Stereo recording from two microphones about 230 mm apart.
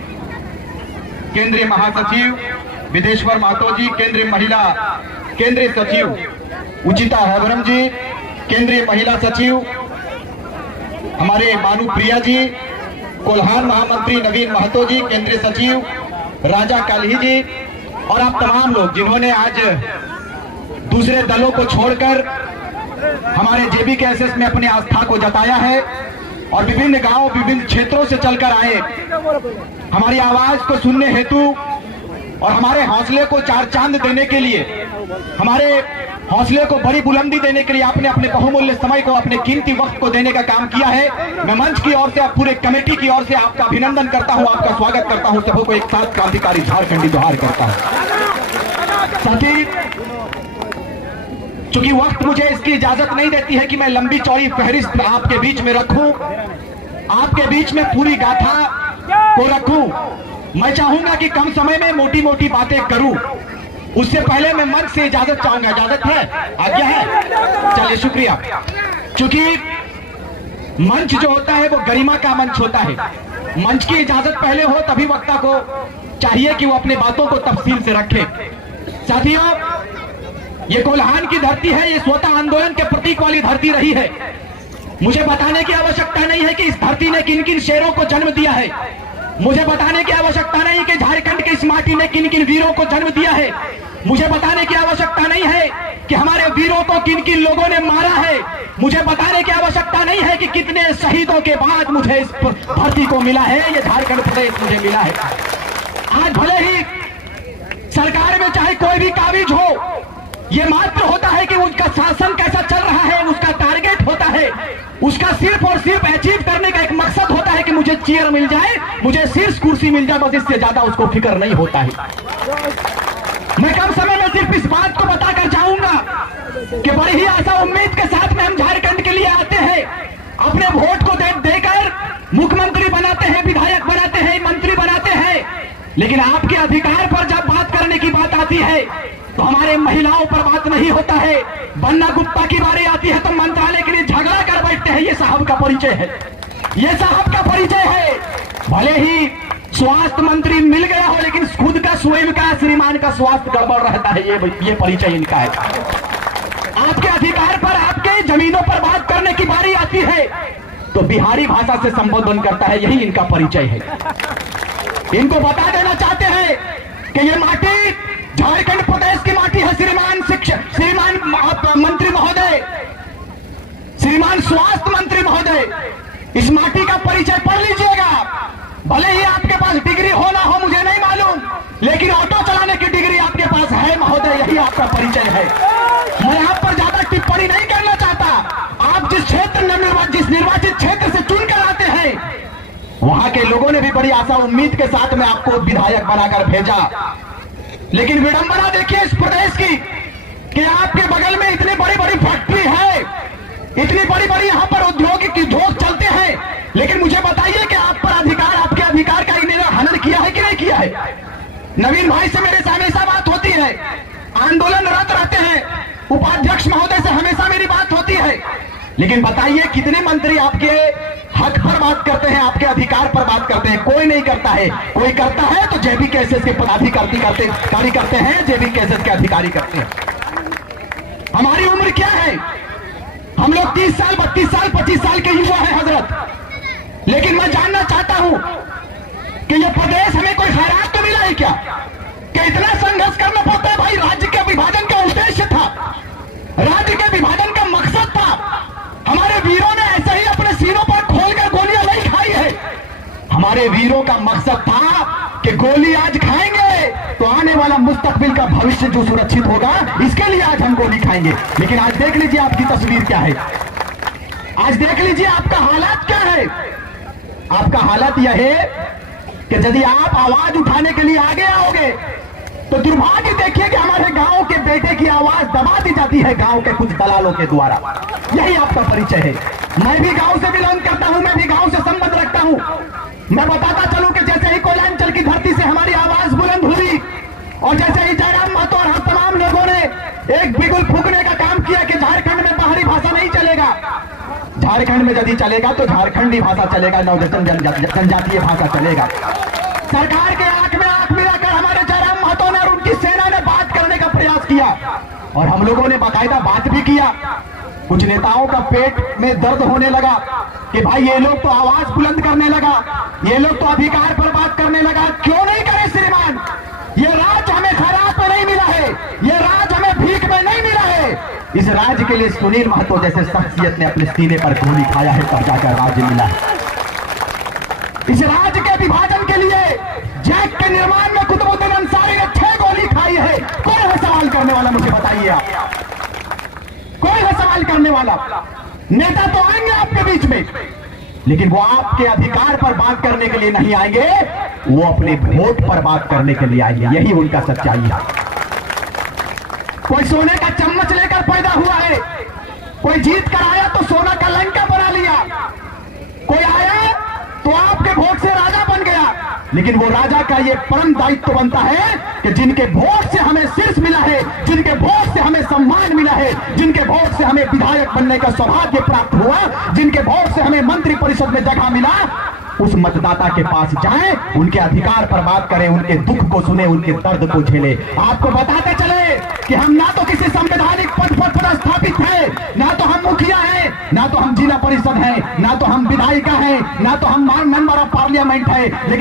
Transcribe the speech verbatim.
केंद्रीय महासचिव विदेश्वर महतो जी, केंद्रीय महिला केंद्रीय सचिव उचिता हेबरम जी, केंद्रीय महिला सचिव हमारे मानू प्रिया जी, कोल्हान महामंत्री नवीन महतो जी, केंद्रीय सचिव राजा काल्ही जी, और आप तमाम लोग जिन्होंने आज दूसरे दलों को छोड़कर हमारे जेबी के एस एस में अपनी आस्था को जताया है और विभिन्न गांवों विभिन्न क्षेत्रों से चलकर आए हमारी आवाज को सुनने हेतु और हमारे हौसले को चार चांद देने के लिए, हमारे हौसले को बड़ी बुलंदी देने के लिए आपने अपने बहुमूल्य समय को, अपने कीमती वक्त को देने का काम किया है। मैं मंच की ओर से, पूरे कमेटी की ओर से आपका अभिनंदन करता हूं, आपका स्वागत करता हूं। सबको एक साथ क्रांतिकारी झारखंडी जोहार करता हूं। साथी, चूंकि वक्त मुझे इसकी इजाजत नहीं देती है कि मैं लंबी चौड़ी फहरिस्त आपके बीच में रखूं, आपके बीच में पूरी गाथा को रखूं, मैं चाहूंगा कि कम समय में मोटी मोटी बातें करूं। उससे पहले मैं मंच से इजाजत चाहूंगा। इजाजत है? आज्ञा है? चलिए, शुक्रिया। क्योंकि मंच जो होता है वो गरिमा का मंच होता है। मंच की इजाजत पहले हो तभी वक्ता को चाहिए कि वो अपने बातों को तफसील से रखे। साथियों, ये कोल्हान की धरती है, ये स्वतः आंदोलन के प्रतीक वाली धरती रही है। मुझे बताने की आवश्यकता नहीं है कि इस धरती ने किन किन शेरों को जन्म दिया है। मुझे बताने की आवश्यकता नहीं कि झारखंड के इस माटी ने किन किन वीरों को जन्म दिया है। मुझे बताने की आवश्यकता नहीं है कि हमारे वीरों को किन किन लोगों ने मारा है। मुझे बताने की आवश्यकता नहीं है कि कितने शहीदों के बाद मुझे इस धरती को मिला है, ये झारखंड प्रदेश मुझे मिला है। आज भले ही सरकार में चाहे कोई भी काबिज हो, ये मात्र होता है कि उसका शासन कैसा चल रहा है, उसका टारगेट होता है, उसका सिर्फ और सिर्फ अचीव करने का एक मकसद होता है कि मुझे चेयर मिल जाए, मुझे शीर्ष कुर्सी मिल जाए, बस इससे ज्यादा उसको फिक्र नहीं होता है। मैं कम समय में सिर्फ इस बात को बताकर जाऊंगा कि बड़ी ही आशा उम्मीद के साथ में हम झारखंड के लिए आते हैं, अपने वोट को दे देकर मुख्यमंत्री बनाते हैं, विधायक बनाते हैं, मंत्री बनाते हैं, लेकिन आपके अधिकार पर जब बात करने की बात आती है तो हमारे महिलाओं पर बात नहीं होता है। बन्ना गुप्ता की बारी आती है तो मंत्रालय के लिए झगड़ा कर बैठते हैं। ये साहब का परिचय है, ये साहब का परिचय है। भले ही स्वास्थ्य मंत्री मिल गया हो, लेकिन खुद का स्वयं का श्रीमान का स्वास्थ्य गड़बड़ रहता है। ये ये परिचय इनका है। आपके अधिकार पर, आपके जमीनों पर बात करने की बारी आती है तो बिहारी भाषा से संबोधन करता है। यही इनका परिचय है। इनको बता देना चाहते हैं कि ये माटी झारखंड प्रदेश की माटी है। श्रीमान शिक्षक, श्रीमान मंत्री महोदय, श्रीमान स्वास्थ्य मंत्री महोदय, इस माटी का परिचय पढ़ लीजिएगा। भले ही आपके पास डिग्री हो ना हो मुझे नहीं मालूम, लेकिन ऑटो चलाने की डिग्री आपके पास है महोदय, यही आपका परिचय है। मैं आप पर ज्यादा टिप्पणी नहीं करना चाहता। आप जिस क्षेत्र जिस निर्वाचित क्षेत्र से चुनकर आते हैं, वहां के लोगों ने भी बड़ी आशा उम्मीद के साथ में आपको विधायक बनाकर भेजा, लेकिन विडंबना देखिए इस प्रदेश की। कि आपके बगल में इतनी बड़ी बड़ी फैक्ट्री है, इतनी बड़ी बड़ी यहाँ पर उद्योग उद्योग चलते हैं, लेकिन मुझे बताइए कि आप पर अधिकार, आपके अधिकार का इन्होंने हनन किया है कि नहीं किया है? नवीन भाई से मेरे से हमेशा बात होती है, आंदोलनरत रहते हैं, उपाध्यक्ष महोदय से हमेशा मेरी बात होती है, लेकिन बताइए कितने मंत्री आपके हक पर बात करते हैं, आपके अधिकार पर बात करते हैं? कोई नहीं करता है। कोई करता है तो जेबी केसेस के पदाधिकारी करते कार्य करते हैं, जेबी केसेस के अधिकारी करते हैं। हमारी उम्र क्या है? हम लोग तीस साल बत्तीस साल पच्चीस साल के युवा हैं हजरत, लेकिन मैं जानना चाहता हूं कि यह प्रदेश हमें कोई खैरात तो मिला है क्या? कि इतना संघर्ष करना पड़ता है? भाई राज्य के विभाजन का उद्देश्य था, राज्य के विभाजन का मकसद था। हमारे वीरों ने ऐसे ही अपने सीनों पर खोलकर गोलियां नहीं खाई है। हमारे वीरों का मकसद था कि गोली आज खाएंगे तो आने वाला मुस्तकबिल का भविष्य जो सुरक्षित होगा, इसके लिए आज हम गोली खाएंगे। लेकिन आज देख लीजिए आपकी तस्वीर क्या है, आज देख लीजिए आपका हालात क्या है। आपका हालत यह है कि यदि आप आवाज उठाने के लिए आगे आओगे तो दुर्भाग्य देखिए कि हमारे गांव के बेटे की आवाज दबा दी जाती है गांव के कुछ दलालों के द्वारा। यही आपका परिचय है। मैं भी गांव से बिलोंग करता हूं, मैं भी गांव से संबंध रखता हूं। मैं बताता चलूं कि जैसे ही कोयलांचल की धरती से हमारी आवाज बुलंद हुई और जैसे ही जयराम महतो और हम तमाम लोगों ने एक बिगुल फूंकने का काम किया कि झारखंड में बाहरी भाषा नहीं चलेगा, झारखंड में यदि चलेगा तो झारखंडी भाषा चलेगा, जनजातीय भाषा चलेगा। सरकार के आंख में आंख मिलाकर हमारे जयराम महतो ने और उनकी सेना ने बात करने का प्रयास किया और हम लोगों ने बाकायदा बात भी किया। कुछ नेताओं का पेट में दर्द होने लगा कि भाई ये लोग तो आवाज बुलंद करने लगा, ये लोग तो अधिकार पर बात करने लगा। क्यों नहीं करे श्रीमान? ये राज हमें खैरात में नहीं मिला है, ये राज हमें भीख में नहीं मिला है। इस राज्य के लिए सुनील महतो जैसे शख्सियत ने अपने सीने पर गोली खाया है, तब जाकर राज्य मिला है। इस राज्य के विभाजन के लिए जैक के निर्माण में कुतुबुद्दीन अंसारी ने छह गोली खाई है। कौन है सवाल करने वाला? मुझे बताइए आप, कौन है सवाल करने वाला? नेता तो आएंगे आपके बीच में, लेकिन वो आपके अधिकार पर बात करने के लिए नहीं आएंगे, वो अपने वोट पर बात करने के लिए आएंगे। यही उनका सच्चाई है। कोई सोने का चम्मच लेकर पैदा हुआ है, कोई जीत कर आया तो सोना का लंका बना लिया, कोई आया तो आपके वोट से राजा बन गया। लेकिन वो राजा का ये परम दायित्व बनता है कि जिनके वोट से हमें शीर्ष मिला है, जिनके वोट से हमें सम्मान मिला है, जिनके वोट से हमें विधायक बनने का सौभाग्य प्राप्त हुआ, जिनके वोट से हमें मंत्री परिषद में जगह मिला, उस मतदाता के पास जाएं, उनके अधिकार पर बात करें, उनके दुख को सुने, उनके दर्द को झेले। आपको बताते चले कि हम ना तो किसी संवैधानिक पद पर पदस्थापित है, ना तो हम मुखिया हैं, ना तो हम जिला परिषद हैं, ना तो हम विधायिका हैं, ना तो हम मेंबर ऑफ पार्लियामेंट है।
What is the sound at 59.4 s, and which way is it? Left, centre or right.
Speech, left.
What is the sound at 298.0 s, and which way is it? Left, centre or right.
A man's voice, left.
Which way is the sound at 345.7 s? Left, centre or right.
Left.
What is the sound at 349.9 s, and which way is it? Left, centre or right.
A man's voice, left.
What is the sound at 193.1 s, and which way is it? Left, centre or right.
A man's voice, left.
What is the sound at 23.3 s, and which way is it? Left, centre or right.
A man's voice, left.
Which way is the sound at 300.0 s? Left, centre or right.
Left.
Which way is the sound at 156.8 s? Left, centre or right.
Left.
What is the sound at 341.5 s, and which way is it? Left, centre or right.
A man's voice, left.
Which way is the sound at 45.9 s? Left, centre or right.
Left.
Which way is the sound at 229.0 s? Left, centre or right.
Left.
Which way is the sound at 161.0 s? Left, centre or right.
Left.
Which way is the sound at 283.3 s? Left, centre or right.
Left.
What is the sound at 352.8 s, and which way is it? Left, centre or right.
A man's voice, left.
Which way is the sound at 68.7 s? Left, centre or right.
Left.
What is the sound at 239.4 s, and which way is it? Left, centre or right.
Speech, left.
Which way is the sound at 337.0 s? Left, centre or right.
Left.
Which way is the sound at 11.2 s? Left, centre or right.
Left.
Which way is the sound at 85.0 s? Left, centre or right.
Left.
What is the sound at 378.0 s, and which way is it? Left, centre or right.
Speech, left.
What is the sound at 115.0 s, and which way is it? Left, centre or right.
Speech, left.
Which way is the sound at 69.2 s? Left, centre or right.
Left.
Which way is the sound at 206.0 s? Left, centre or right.
Left.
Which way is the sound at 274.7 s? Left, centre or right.
Left.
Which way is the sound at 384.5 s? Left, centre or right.
Left.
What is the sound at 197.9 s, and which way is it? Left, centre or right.
A man's voice, left.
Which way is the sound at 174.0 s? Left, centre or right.
Left.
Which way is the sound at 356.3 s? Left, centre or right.
Left.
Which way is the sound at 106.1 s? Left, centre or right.
Left.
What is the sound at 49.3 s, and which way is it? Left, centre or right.
Speech, left.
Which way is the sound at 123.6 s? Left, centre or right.
Left.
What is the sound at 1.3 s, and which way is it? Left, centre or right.
A man's voice, left.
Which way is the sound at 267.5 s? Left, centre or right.
Left.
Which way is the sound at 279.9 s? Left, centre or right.
Left.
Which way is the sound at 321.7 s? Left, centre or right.
Left.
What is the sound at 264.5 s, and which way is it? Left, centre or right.
A man's voice, left.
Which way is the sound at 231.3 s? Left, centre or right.
Left.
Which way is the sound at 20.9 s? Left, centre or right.
Left.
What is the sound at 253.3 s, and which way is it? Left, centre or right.
A man's voice, left.